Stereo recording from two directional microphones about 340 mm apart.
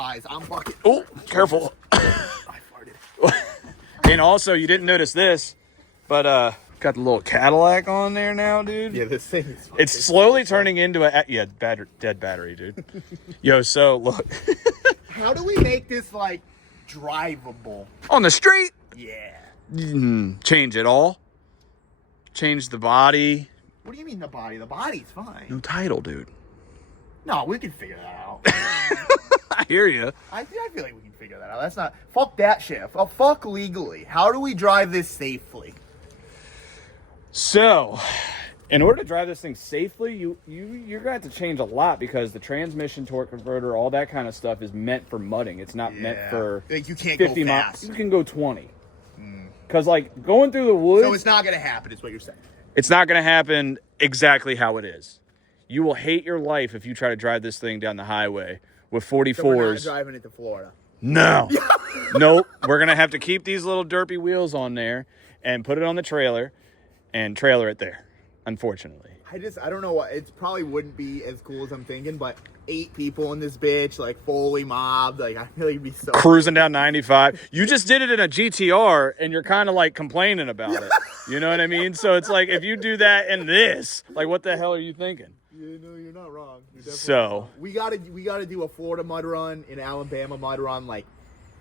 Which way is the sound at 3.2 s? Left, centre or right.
Left.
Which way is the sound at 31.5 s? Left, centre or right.
Centre.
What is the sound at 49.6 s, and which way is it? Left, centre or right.
Speech, centre.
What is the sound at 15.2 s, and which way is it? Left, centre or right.
Speech, right.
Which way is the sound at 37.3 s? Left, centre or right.
Centre.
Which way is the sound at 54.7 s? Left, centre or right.
Centre.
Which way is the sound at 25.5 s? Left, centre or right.
Centre.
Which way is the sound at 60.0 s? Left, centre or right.
Centre.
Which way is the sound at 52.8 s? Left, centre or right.
Centre.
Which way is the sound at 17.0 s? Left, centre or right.
Centre.